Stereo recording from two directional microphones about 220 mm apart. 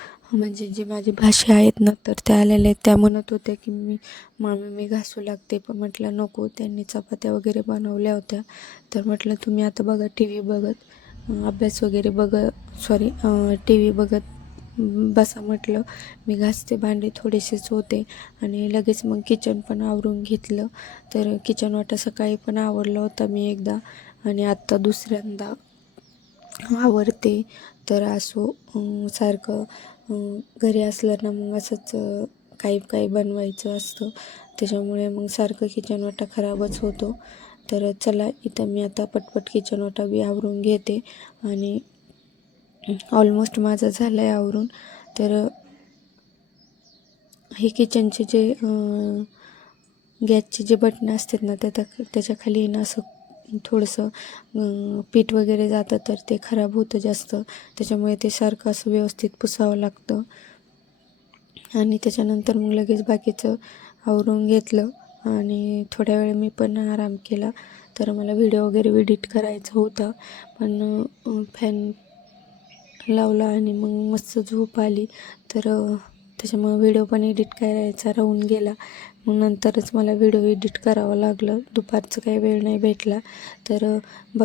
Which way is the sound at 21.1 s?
35° left (ahead or behind).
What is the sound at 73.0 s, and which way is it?
Speech, 40° left (ahead or behind).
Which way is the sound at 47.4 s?
35° left (ahead or behind).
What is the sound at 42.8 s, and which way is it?
Speech, 30° left (ahead or behind).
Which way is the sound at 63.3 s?
35° left (ahead or behind).